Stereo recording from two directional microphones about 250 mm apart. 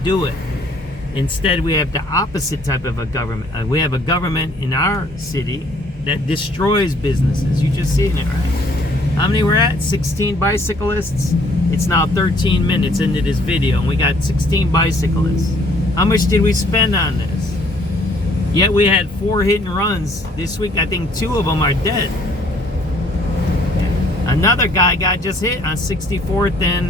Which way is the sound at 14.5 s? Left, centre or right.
Centre.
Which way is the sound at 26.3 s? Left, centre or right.
Centre.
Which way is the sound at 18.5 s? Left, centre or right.
Centre.